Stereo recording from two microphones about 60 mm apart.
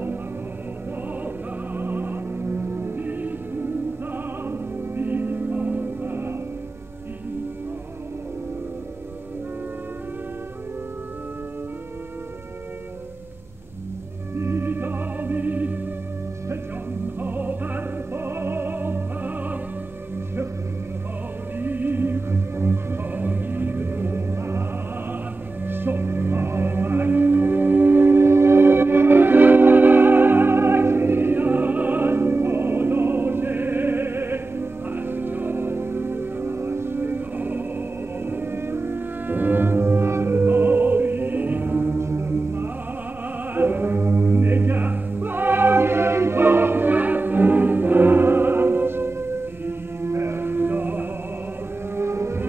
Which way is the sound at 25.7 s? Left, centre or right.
Right.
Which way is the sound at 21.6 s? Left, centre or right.
Right.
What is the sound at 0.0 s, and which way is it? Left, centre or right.
Music, right.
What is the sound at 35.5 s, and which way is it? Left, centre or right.
Music, right.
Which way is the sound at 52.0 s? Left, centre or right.
Right.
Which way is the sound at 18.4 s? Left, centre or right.
Right.